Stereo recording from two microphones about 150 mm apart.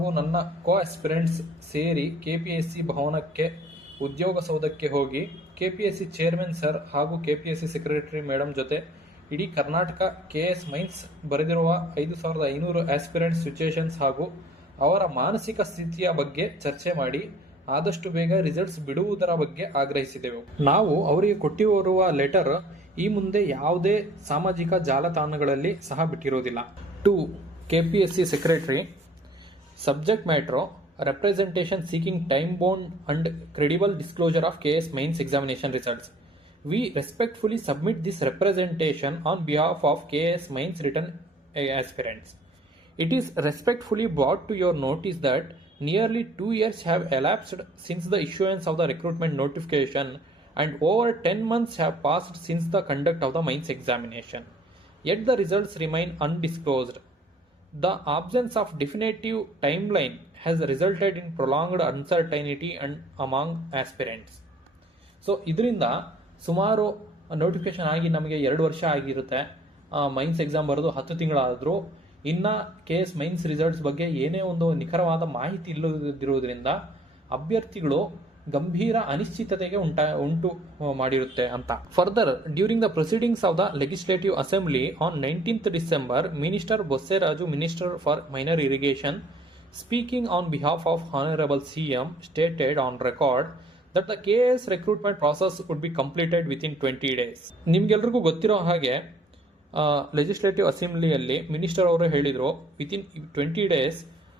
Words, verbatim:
ನಾವು ನನ್ನ ಕೋ ಆಸ್ಪಿರೆಂಟ್ಸ್ ಸೇರಿ ಕೆಪಿಎಸ್ಸಿ ಭವನಕ್ಕೆ ಉದ್ಯೋಗ ಸೌಧಕ್ಕೆ ಹೋಗಿ ಕೆಪಿಎಸ್ಸಿ ಚೇರ್ಮನ್ ಸರ್ ಹಾಗೂ ಕೆಪಿಎಸ್ಸಿ ಸೆಕ್ರೆಟರಿ ಮೇಡಮ್ ಜೊತೆ ಇಡೀ ಕರ್ನಾಟಕ ಕೆಎಸ್ ಮೈನ್ಸ್ ಬರೆದಿರುವ ಐದು ಸಾವಿರದ ಐನೂರು ಆಸ್ಪಿರೆಂಟ್ಸ್ ಸಿಚುಯೇಷನ್ಸ್ ಹಾಗೂ ಅವರ ಮಾನಸಿಕ ಸ್ಥಿತಿಯ ಬಗ್ಗೆ ಚರ್ಚೆ ಮಾಡಿ ಆದಷ್ಟು ಬೇಗ ರಿಸಲ್ಟ್ಸ್ ಬಿಡುವುದರ ಬಗ್ಗೆ ಆಗ್ರಹಿಸಿದೆವು. ನಾವು ಅವರಿಗೆ ಕೊಟ್ಟಿರುವ ಲೆಟರ್ ಈ ಮುಂದೆ ಯಾವುದೇ ಸಾಮಾಜಿಕ ಜಾಲತಾಣಗಳಲ್ಲಿ ಸಹ ಬಿಟ್ಟಿರೋದಿಲ್ಲ. To KPSC secretary, subject matter representation seeking time-bound and credible disclosure of K S mains examination results. We respectfully submit this representation on behalf of K S mains written aspirants. It is respectfully brought to your notice that nearly two years have elapsed since the issuance of the recruitment notification and over ten months have passed since the conduct of the mains examination. Yet the results remain undisclosed. The absence of definitive timeline has resulted in prolonged uncertainty and among aspirants. So ಇದರಿಂದ ಸುಮಾರು notification ಆಗಿ ನಮಗೆ ಎರಡು ವರ್ಷ ಆಗಿರುತ್ತೆ. Mains exam ಬರೋದು ಹತ್ತು ತಿಂಗಳಾದರೂ ಇನ್ನು ಕೆ ಎಸ್ ಮೈನ್ಸ್ ರಿಸಲ್ಟ್ಸ್ ಬಗ್ಗೆ ಏನೇ ಒಂದು ನಿಖರವಾದ ಮಾಹಿತಿ ಇಲ್ಲದಿರುವುದರಿಂದ ಅಭ್ಯರ್ಥಿಗಳು ಗಂಭೀರ ಅನಿಶ್ಚಿತತೆಗೆ ಉಂಟಾ ಉಂಟು ಮಾಡಿರುತ್ತೆ ಅಂತ. Further, during the proceedings of the legislative assembly on nineteenth December, minister ಬೊಸ್ಸೆರಾಜು, minister for minor irrigation, speaking on behalf of Honorable C M, stated on record that the K S recruitment process would be completed within twenty days. ನಿಮ್ಗೆಲ್ರಿಗೂ ಗೊತ್ತಿರೋ ಹಾಗೆ legislative ಅಸೆಂಬ್ಲಿಯಲ್ಲಿ minister ಅವರು ಹೇಳಿದರು within twenty days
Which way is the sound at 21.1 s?
55° right (ahead or behind).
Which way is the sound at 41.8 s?
40° right (ahead or behind).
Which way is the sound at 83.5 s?
35° right (ahead or behind).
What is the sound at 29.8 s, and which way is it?
Speech, 40° right (ahead or behind).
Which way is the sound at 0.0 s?
90° right.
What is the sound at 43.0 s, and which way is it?
Speech, 25° right (ahead or behind).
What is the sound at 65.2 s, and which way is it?
Speech, 40° right (ahead or behind).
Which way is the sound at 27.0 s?
40° right (ahead or behind).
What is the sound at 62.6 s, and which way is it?
Speech, 35° right (ahead or behind).